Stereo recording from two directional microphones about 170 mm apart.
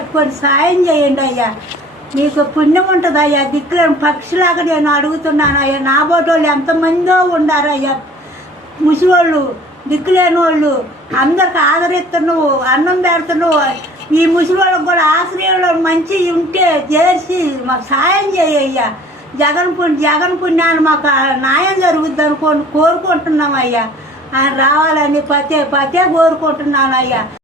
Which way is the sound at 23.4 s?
15° right (ahead or behind).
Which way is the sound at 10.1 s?
15° right (ahead or behind).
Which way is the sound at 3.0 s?
15° right (ahead or behind).